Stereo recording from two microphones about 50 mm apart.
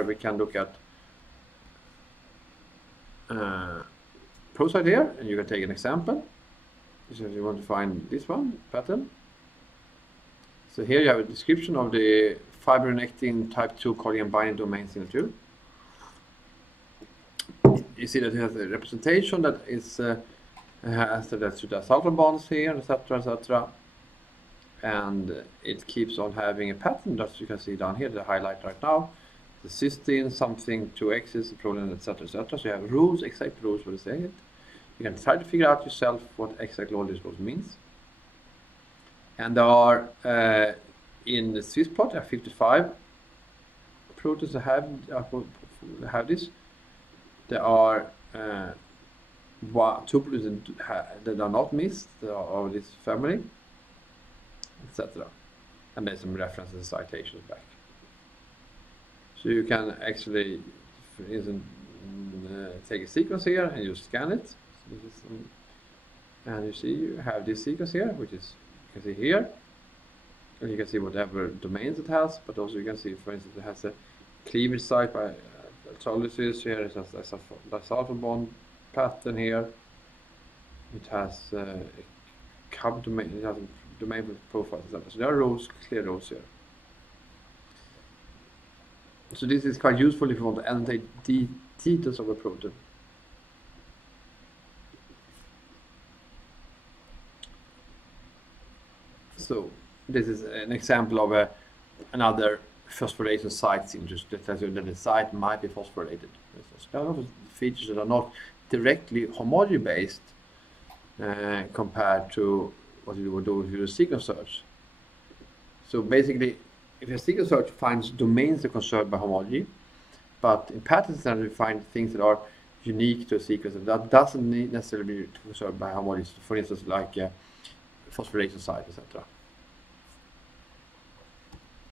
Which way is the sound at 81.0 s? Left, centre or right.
Left.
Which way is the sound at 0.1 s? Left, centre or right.
Centre.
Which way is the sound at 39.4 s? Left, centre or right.
Centre.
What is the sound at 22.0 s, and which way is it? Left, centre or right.
Speech, centre.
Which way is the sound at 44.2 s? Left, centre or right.
Left.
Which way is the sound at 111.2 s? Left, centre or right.
Centre.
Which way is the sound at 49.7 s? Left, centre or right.
Left.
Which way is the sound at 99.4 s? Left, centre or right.
Left.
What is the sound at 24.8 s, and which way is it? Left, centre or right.
Speech, centre.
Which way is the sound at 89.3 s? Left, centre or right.
Centre.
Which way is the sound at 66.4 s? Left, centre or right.
Centre.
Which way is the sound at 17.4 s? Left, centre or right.
Centre.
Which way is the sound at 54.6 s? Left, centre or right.
Centre.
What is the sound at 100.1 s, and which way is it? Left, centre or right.
Speech, centre.